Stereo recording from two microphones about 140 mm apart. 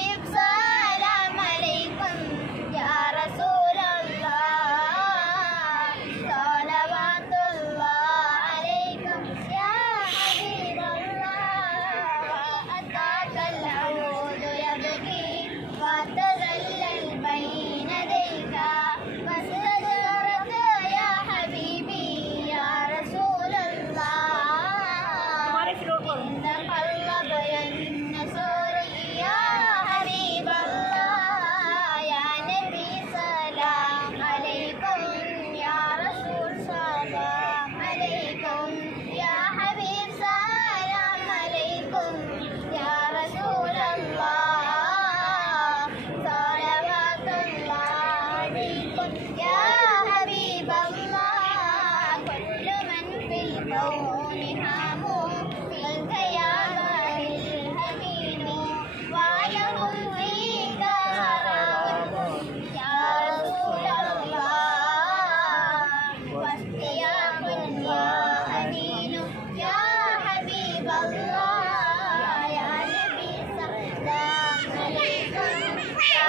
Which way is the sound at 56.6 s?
30° left (ahead or behind).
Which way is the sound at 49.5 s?
25° left (ahead or behind).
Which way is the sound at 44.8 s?
30° left (ahead or behind).